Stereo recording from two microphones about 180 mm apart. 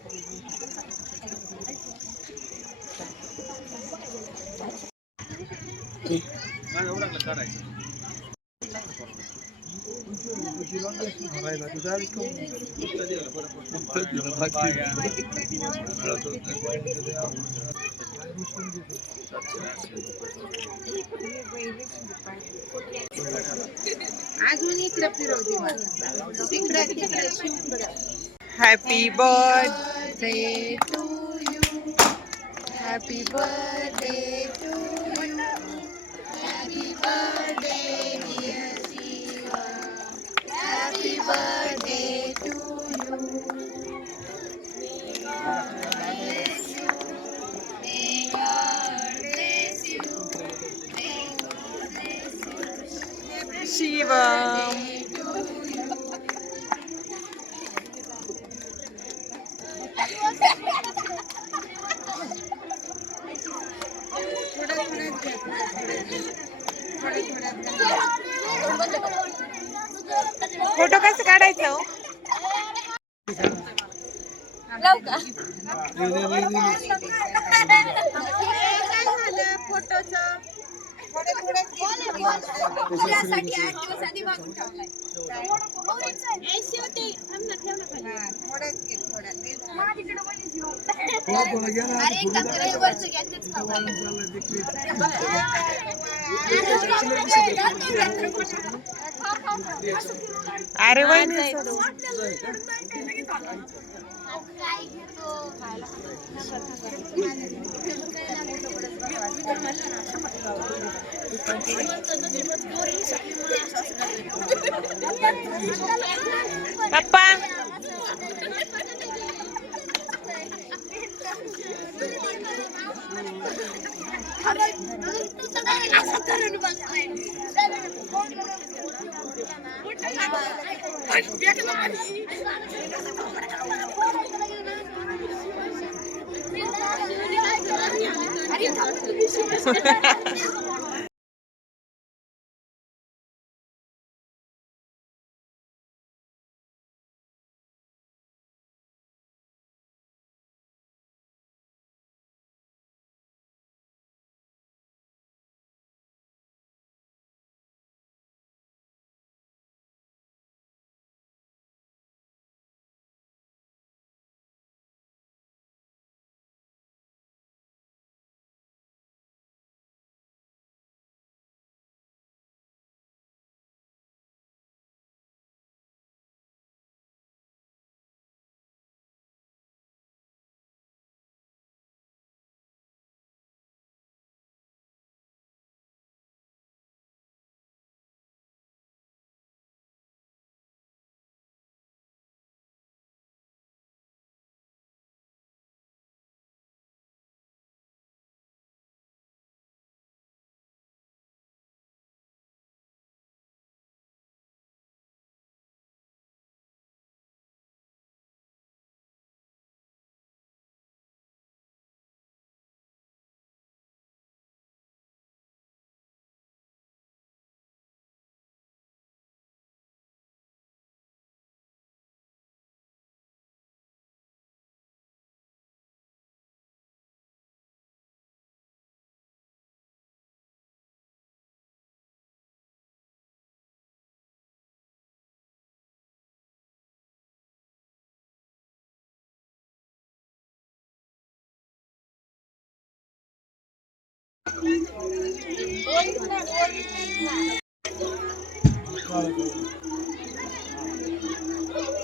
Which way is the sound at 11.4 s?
15° right (ahead or behind).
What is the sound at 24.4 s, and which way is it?
Speech, 60° left (ahead or behind).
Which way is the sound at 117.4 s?
90° right.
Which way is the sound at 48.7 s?
40° right (ahead or behind).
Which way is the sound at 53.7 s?
Centre (ahead or behind).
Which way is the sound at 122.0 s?
90° right.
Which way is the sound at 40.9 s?
Centre (ahead or behind).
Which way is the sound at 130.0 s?
90° right.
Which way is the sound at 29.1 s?
10° right (ahead or behind).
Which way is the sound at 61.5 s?
15° right (ahead or behind).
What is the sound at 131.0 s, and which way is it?
Speech, 80° right.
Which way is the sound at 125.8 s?
75° right (ahead or behind).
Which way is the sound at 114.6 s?
90° right.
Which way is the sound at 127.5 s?
90° right.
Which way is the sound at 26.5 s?
60° left (ahead or behind).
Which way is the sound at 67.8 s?
15° right (ahead or behind).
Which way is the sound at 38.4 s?
60° left (ahead or behind).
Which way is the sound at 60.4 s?
15° right (ahead or behind).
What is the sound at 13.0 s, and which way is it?
Speech, 30° right (ahead or behind).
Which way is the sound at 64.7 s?
Centre (ahead or behind).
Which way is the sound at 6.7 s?
40° right (ahead or behind).